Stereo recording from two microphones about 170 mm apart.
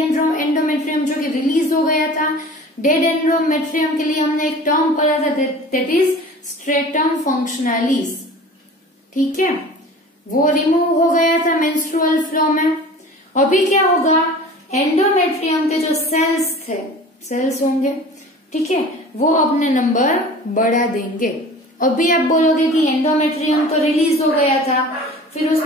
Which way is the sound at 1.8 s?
50° left (ahead or behind).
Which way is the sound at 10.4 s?
50° left (ahead or behind).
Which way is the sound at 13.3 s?
45° left (ahead or behind).